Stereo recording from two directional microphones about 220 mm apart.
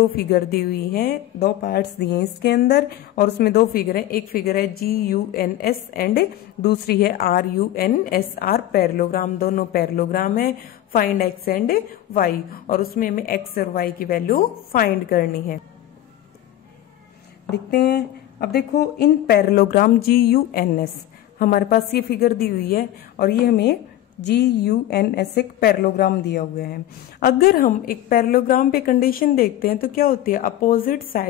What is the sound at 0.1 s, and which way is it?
A woman's voice, 45° left (ahead or behind).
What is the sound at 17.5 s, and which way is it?
A woman's voice, 45° left (ahead or behind).